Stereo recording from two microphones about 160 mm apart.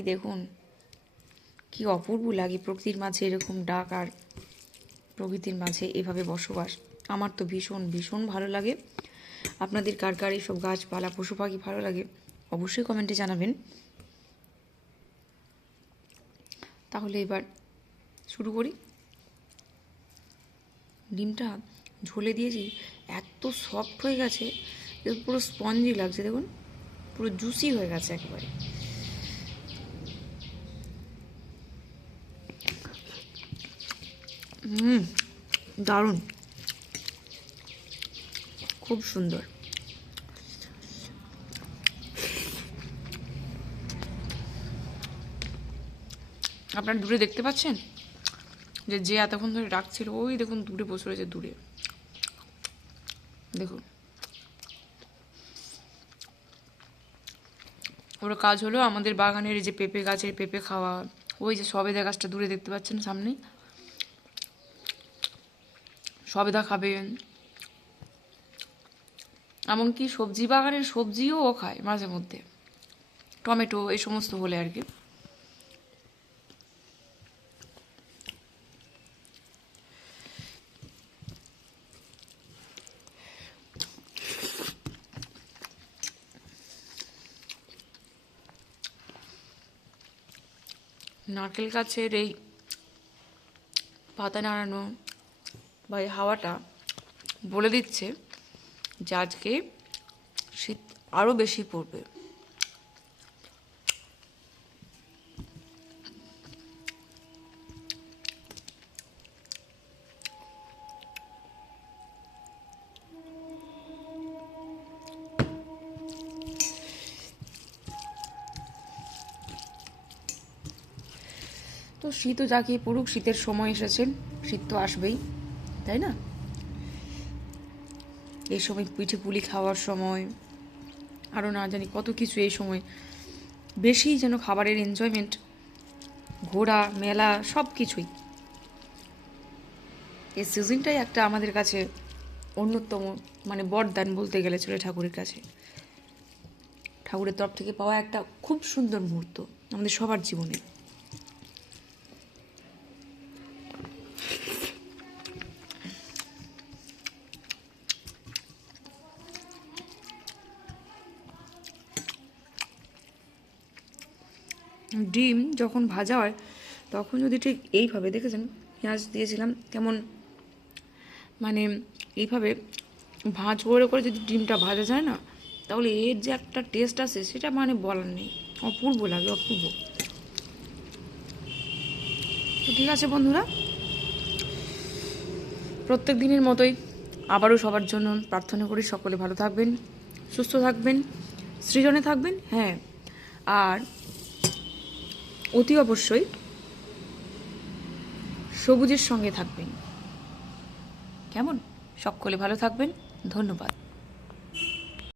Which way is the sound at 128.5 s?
5° right (ahead or behind).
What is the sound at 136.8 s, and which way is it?
A woman's voice, 5° right (ahead or behind).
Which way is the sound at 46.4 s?
Centre (ahead or behind).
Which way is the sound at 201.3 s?
Centre (ahead or behind).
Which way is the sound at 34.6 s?
5° right (ahead or behind).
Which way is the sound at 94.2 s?
Centre (ahead or behind).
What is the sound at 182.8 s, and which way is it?
A man's voice, 15° right (ahead or behind).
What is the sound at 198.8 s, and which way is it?
A man's voice, 10° right (ahead or behind).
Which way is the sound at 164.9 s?
Centre (ahead or behind).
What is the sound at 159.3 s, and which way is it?
Mechanisms, 15° right (ahead or behind).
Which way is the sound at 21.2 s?
5° right (ahead or behind).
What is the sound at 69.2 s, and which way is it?
Speech, 5° left (ahead or behind).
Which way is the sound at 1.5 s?
Centre (ahead or behind).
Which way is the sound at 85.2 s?
20° right (ahead or behind).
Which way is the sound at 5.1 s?
10° right (ahead or behind).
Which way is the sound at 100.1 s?
Centre (ahead or behind).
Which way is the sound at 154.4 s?
10° right (ahead or behind).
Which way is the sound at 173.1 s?
5° right (ahead or behind).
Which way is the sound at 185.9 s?
10° right (ahead or behind).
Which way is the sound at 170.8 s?
5° right (ahead or behind).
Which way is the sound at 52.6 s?
Centre (ahead or behind).